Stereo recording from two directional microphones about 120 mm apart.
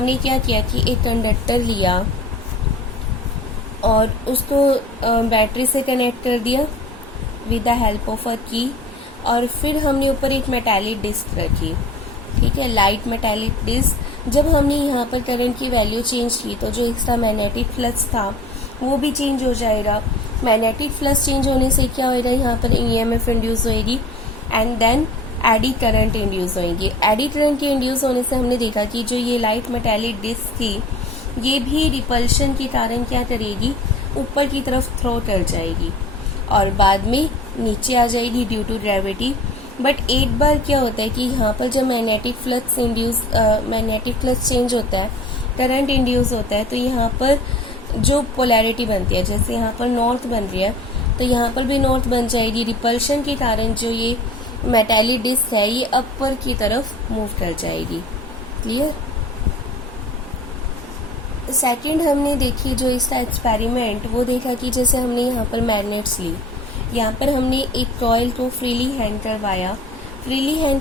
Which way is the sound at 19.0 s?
65° left (ahead or behind).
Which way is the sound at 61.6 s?
35° left (ahead or behind).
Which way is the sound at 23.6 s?
40° left (ahead or behind).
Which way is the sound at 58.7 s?
35° left (ahead or behind).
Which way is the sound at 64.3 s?
45° left (ahead or behind).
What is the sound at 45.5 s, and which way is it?
A woman's voice, 55° left (ahead or behind).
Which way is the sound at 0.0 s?
45° left (ahead or behind).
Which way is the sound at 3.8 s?
50° left (ahead or behind).